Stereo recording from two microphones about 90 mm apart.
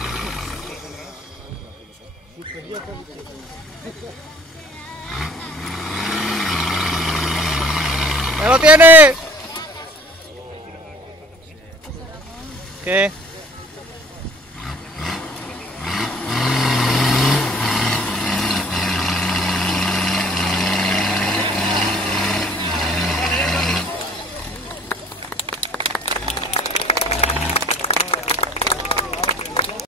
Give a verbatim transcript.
Ya lo tiene. Oke.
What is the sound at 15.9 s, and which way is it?
Vehicle, centre (ahead or behind).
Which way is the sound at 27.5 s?
90° left.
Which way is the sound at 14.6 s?
5° left (ahead or behind).